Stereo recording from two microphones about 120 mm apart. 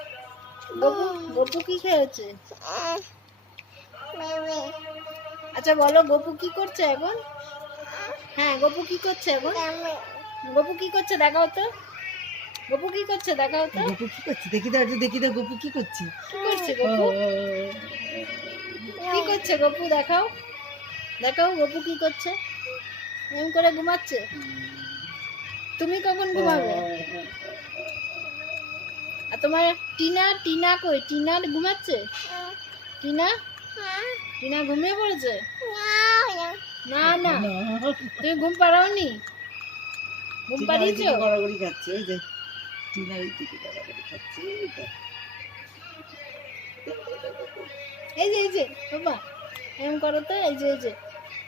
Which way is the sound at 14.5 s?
65° right (ahead or behind).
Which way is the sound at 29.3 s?
35° left (ahead or behind).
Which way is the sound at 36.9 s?
50° left (ahead or behind).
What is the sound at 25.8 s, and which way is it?
A child's voice, 35° left (ahead or behind).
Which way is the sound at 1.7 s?
50° left (ahead or behind).